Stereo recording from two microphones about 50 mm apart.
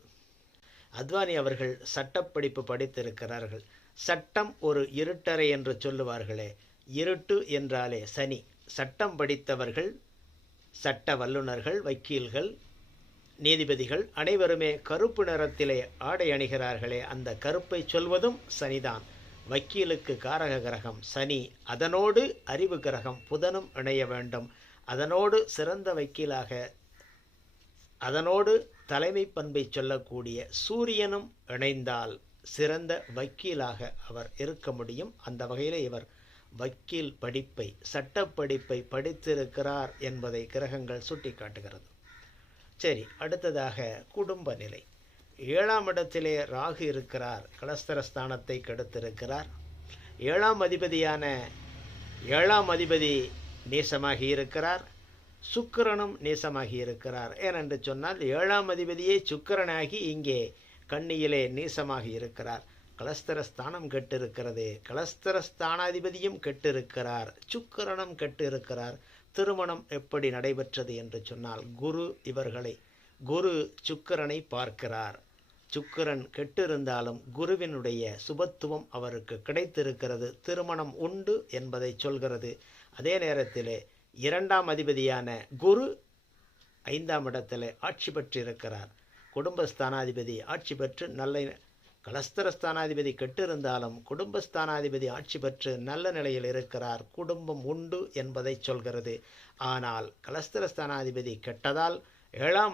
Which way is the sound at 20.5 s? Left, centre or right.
Centre.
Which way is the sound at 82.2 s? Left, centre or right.
Left.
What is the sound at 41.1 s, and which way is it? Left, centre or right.
Speech, left.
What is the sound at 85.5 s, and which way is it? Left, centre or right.
Speech, left.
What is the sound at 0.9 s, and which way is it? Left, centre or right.
Speech, centre.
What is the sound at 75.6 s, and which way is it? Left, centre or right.
Speech, left.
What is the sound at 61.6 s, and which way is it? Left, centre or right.
Speech, centre.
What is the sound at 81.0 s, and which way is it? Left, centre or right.
Speech, left.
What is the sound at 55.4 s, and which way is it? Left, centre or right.
Speech, left.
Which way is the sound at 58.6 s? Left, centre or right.
Left.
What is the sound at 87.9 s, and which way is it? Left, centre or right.
Speech, left.